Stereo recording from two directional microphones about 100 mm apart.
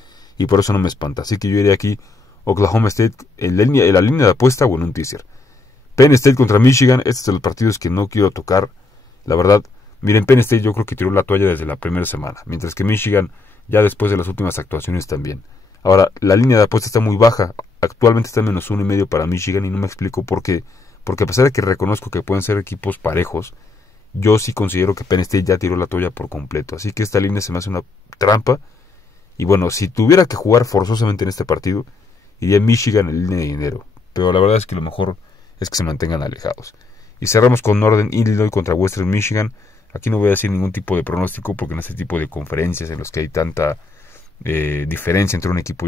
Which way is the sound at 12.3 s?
30° left (ahead or behind).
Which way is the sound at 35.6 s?
40° left (ahead or behind).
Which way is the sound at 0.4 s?
40° left (ahead or behind).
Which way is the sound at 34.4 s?
90° left.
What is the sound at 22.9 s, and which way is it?
Speech, 25° left (ahead or behind).